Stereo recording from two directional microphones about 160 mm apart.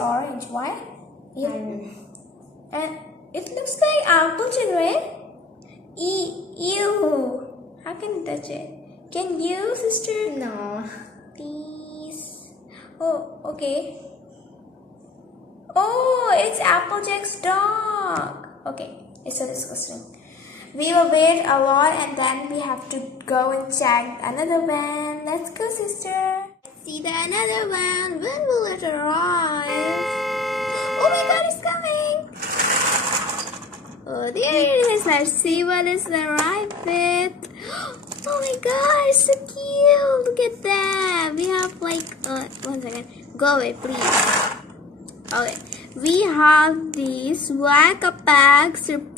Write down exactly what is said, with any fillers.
orange. Why? It, and it looks like apple, children. E ew. How can you touch it? Can you, sister? No. Please. Oh, okay. Oh, it's Applejack's dog. Okay, it's so disgusting. We will wait a lot and then we have to go and check another van. Let's go, sister. See the another van. When will it arrive? Oh my god, it's coming. Oh, there it is. Let's see what it's arrived with. Oh my god, it's so cute. Look at that. We have like, uh, one second. Go away, please. Okay. We have these Whack-A-Pack surprise.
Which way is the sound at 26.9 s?
25° left (ahead or behind).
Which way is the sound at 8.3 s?
35° left (ahead or behind).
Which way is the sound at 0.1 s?
20° left (ahead or behind).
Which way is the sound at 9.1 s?
10° left (ahead or behind).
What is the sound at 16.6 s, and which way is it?
A woman's voice, 10° left (ahead or behind).